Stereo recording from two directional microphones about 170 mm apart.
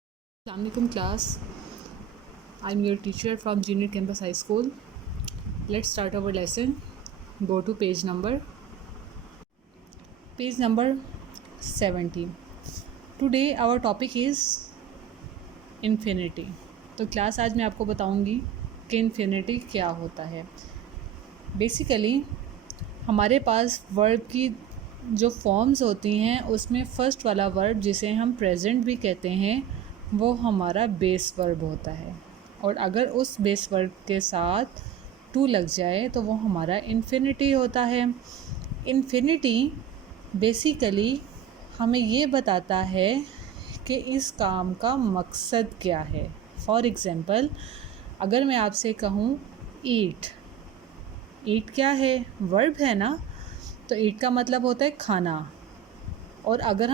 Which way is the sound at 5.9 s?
35° right (ahead or behind).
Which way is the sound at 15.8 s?
35° right (ahead or behind).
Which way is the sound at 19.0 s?
35° right (ahead or behind).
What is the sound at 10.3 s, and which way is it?
A woman's voice, 35° right (ahead or behind).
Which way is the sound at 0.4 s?
30° right (ahead or behind).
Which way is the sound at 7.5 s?
35° right (ahead or behind).